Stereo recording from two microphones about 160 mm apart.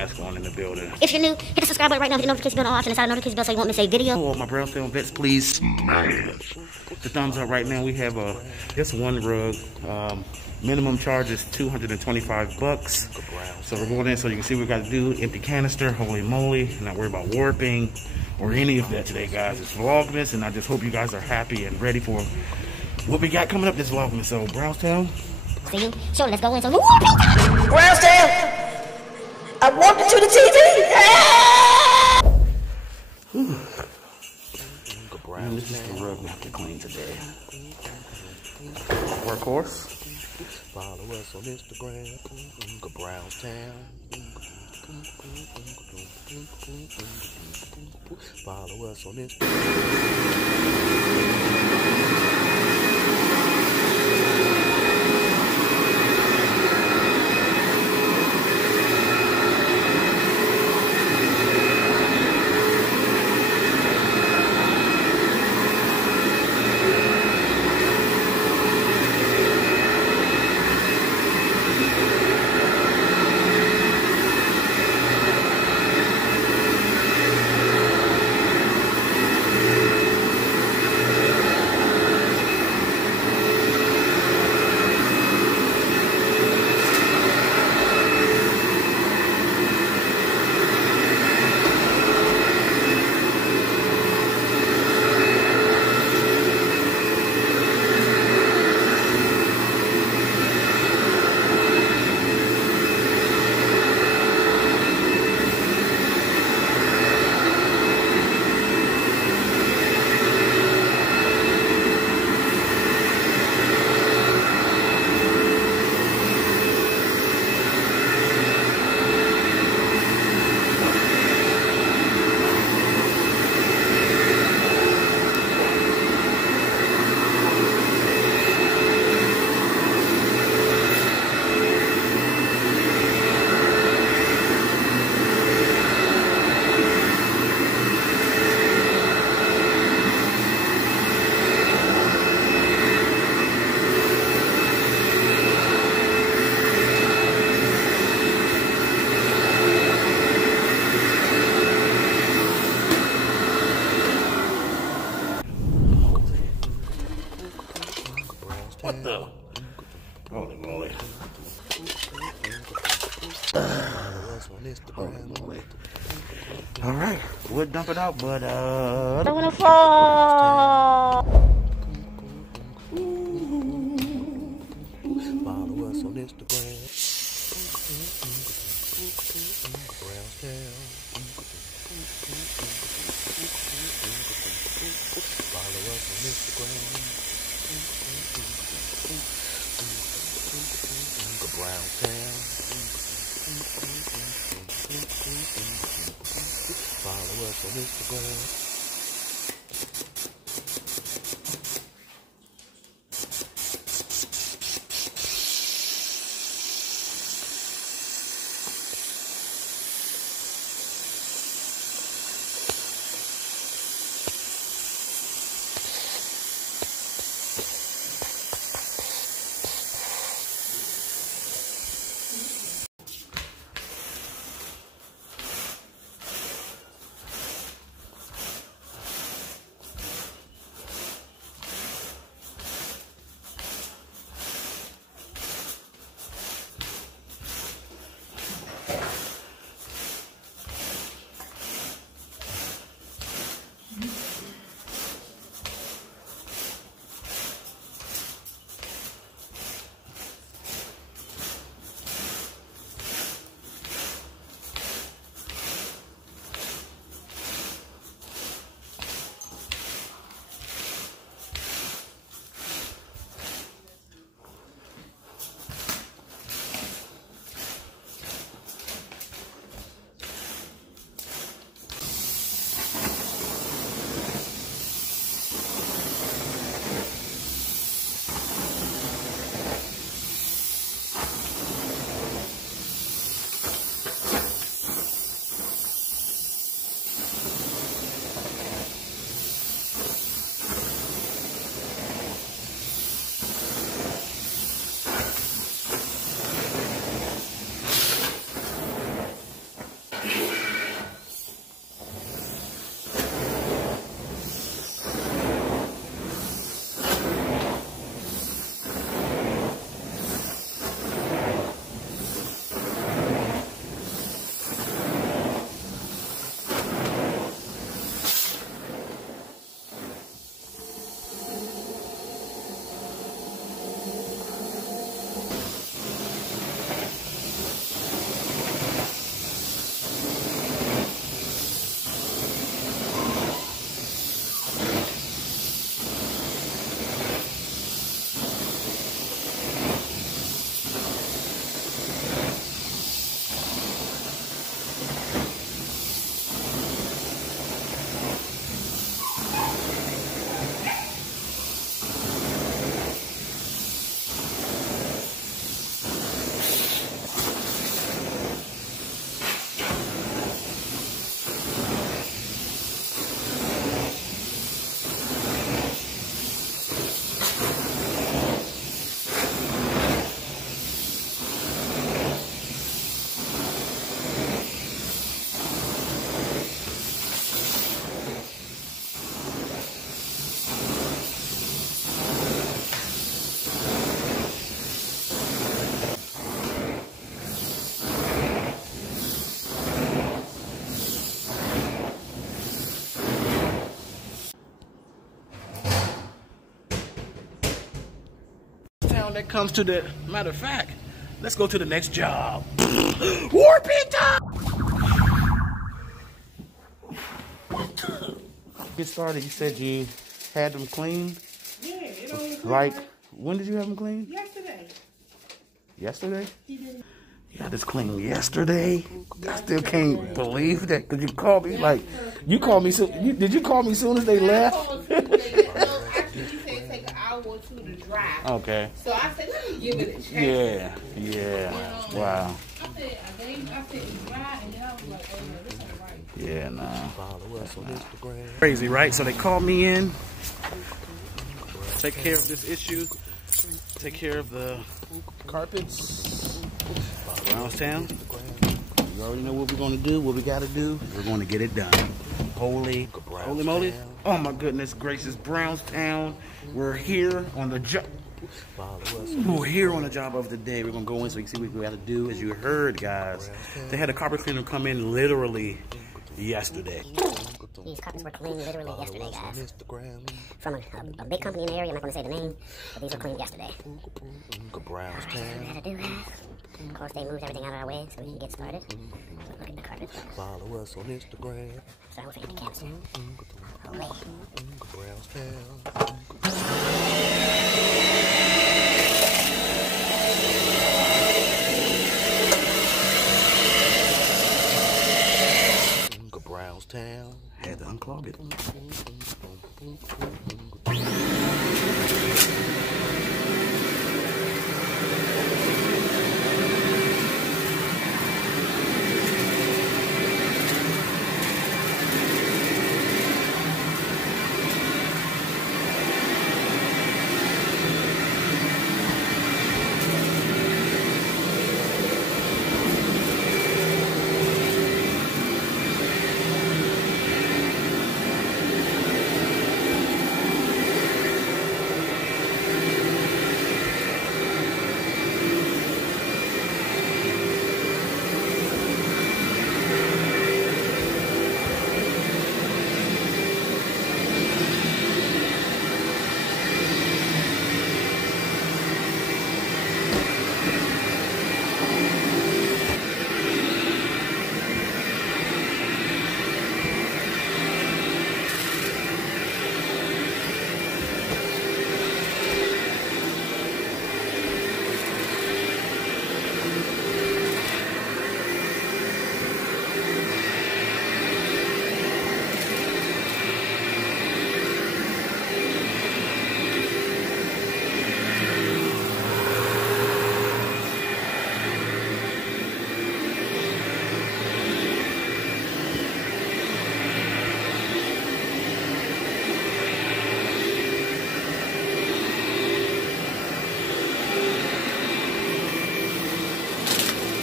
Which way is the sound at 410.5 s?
20° right (ahead or behind).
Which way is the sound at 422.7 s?
30° right (ahead or behind).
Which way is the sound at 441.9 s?
5° right (ahead or behind).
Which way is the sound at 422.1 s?
25° right (ahead or behind).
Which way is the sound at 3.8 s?
10° right (ahead or behind).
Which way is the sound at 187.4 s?
5° right (ahead or behind).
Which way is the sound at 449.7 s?
55° right (ahead or behind).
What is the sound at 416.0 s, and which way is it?
Speech, 20° right (ahead or behind).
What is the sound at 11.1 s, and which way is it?
Speech, centre (ahead or behind).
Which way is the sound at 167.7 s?
Centre (ahead or behind).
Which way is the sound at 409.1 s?
15° right (ahead or behind).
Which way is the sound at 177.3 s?
Centre (ahead or behind).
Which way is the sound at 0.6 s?
Centre (ahead or behind).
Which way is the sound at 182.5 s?
Centre (ahead or behind).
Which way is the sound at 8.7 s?
15° right (ahead or behind).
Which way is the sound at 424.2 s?
25° right (ahead or behind).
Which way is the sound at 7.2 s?
10° right (ahead or behind).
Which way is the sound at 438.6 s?
15° right (ahead or behind).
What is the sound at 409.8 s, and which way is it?
Speech, 40° right (ahead or behind).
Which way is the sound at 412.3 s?
25° right (ahead or behind).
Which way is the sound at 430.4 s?
35° right (ahead or behind).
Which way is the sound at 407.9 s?
15° right (ahead or behind).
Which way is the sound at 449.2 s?
30° right (ahead or behind).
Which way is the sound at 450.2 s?
25° right (ahead or behind).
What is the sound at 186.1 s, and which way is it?
Speech, 5° right (ahead or behind).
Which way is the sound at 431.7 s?
Centre (ahead or behind).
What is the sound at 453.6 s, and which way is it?
Speech, 10° right (ahead or behind).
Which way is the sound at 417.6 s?
10° right (ahead or behind).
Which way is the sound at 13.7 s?
Centre (ahead or behind).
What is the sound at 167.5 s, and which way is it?
Speech, 20° right (ahead or behind).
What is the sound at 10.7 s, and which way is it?
Speech, 20° right (ahead or behind).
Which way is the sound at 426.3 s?
25° right (ahead or behind).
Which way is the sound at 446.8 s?
60° right (ahead or behind).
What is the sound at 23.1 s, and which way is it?
Speech, 10° right (ahead or behind).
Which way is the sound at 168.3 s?
15° right (ahead or behind).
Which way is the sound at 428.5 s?
30° right (ahead or behind).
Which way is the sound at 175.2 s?
Centre (ahead or behind).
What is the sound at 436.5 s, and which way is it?
Speech, 10° right (ahead or behind).